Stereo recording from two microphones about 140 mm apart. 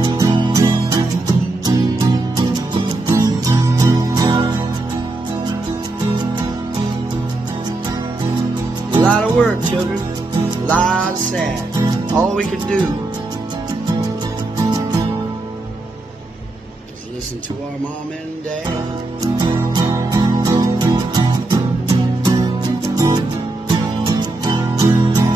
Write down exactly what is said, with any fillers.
A lot of work, children. A lot of sad. All we can do is listen to our mom and dad.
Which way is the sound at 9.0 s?
10° left (ahead or behind).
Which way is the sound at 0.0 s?
25° right (ahead or behind).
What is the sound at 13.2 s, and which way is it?
Music, 30° right (ahead or behind).